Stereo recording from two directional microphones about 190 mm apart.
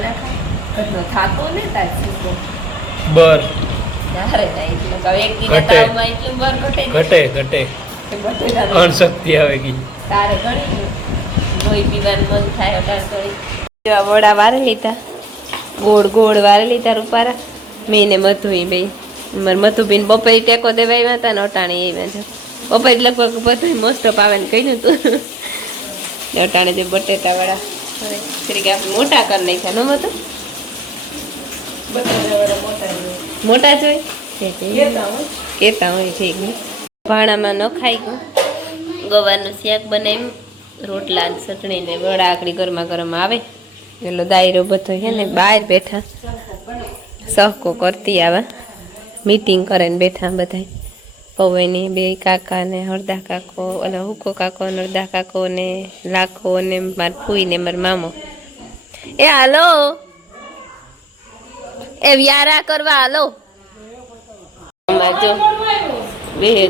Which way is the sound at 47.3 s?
10° right (ahead or behind).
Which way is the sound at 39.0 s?
10° right (ahead or behind).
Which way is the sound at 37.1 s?
10° right (ahead or behind).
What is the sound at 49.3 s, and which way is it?
A woman's voice, 30° right (ahead or behind).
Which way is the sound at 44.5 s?
20° right (ahead or behind).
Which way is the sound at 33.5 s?
55° right (ahead or behind).